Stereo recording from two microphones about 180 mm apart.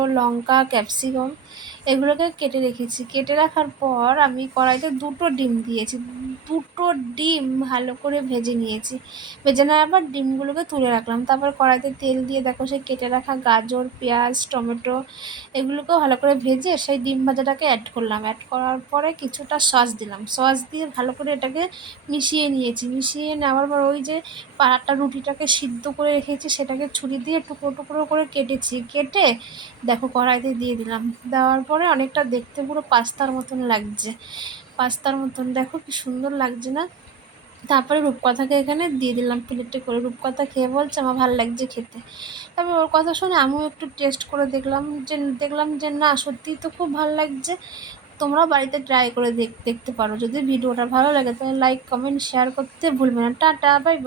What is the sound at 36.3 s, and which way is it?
A woman's voice, 25° right (ahead or behind).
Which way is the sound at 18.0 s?
25° right (ahead or behind).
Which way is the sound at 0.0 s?
25° right (ahead or behind).